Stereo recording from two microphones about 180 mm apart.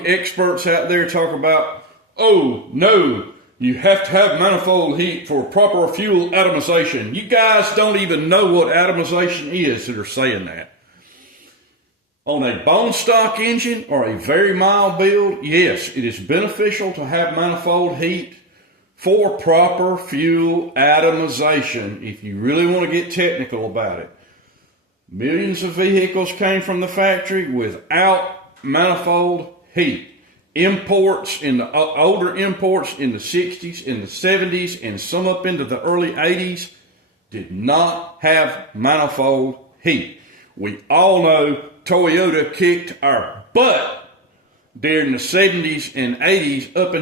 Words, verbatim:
Experts out there talk about, oh, no, you have to have manifold heat for proper fuel atomization. You guys don't even know what atomization is that are saying that. On a bone stock engine or a very mild build, yes, it is beneficial to have manifold heat for proper fuel atomization, if you really want to get technical about it. Millions of vehicles came from the factory without manifold heat. Imports, in the older imports in the sixties, in the seventies, and some up into the early eighties did not have manifold heat. We all know Toyota kicked our butt during the seventies and eighties up in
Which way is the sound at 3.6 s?
65° right (ahead or behind).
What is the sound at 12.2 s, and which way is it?
A man's voice, 60° right (ahead or behind).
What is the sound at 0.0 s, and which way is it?
A man's voice, 60° right (ahead or behind).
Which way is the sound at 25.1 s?
55° right (ahead or behind).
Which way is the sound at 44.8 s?
60° right (ahead or behind).